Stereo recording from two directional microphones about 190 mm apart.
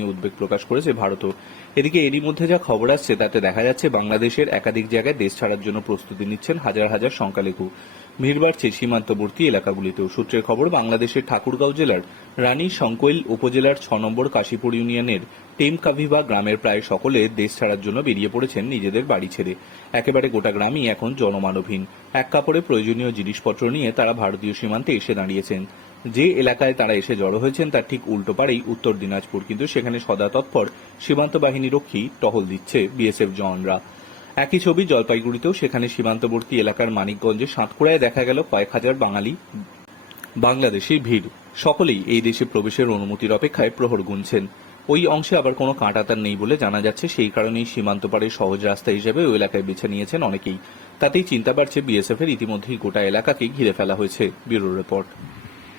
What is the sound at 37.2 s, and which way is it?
Speech, 40° left (ahead or behind).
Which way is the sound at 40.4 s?
50° left (ahead or behind).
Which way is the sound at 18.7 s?
45° left (ahead or behind).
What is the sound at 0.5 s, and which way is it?
Speech, 45° left (ahead or behind).